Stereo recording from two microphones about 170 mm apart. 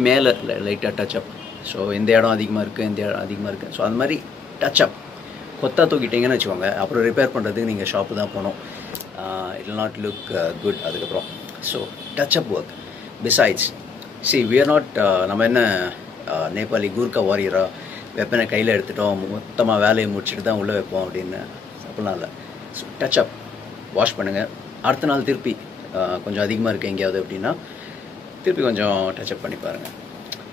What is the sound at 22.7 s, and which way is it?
Speech, 10° right (ahead or behind).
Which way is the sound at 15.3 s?
10° right (ahead or behind).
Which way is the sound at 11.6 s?
10° right (ahead or behind).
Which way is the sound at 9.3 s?
10° right (ahead or behind).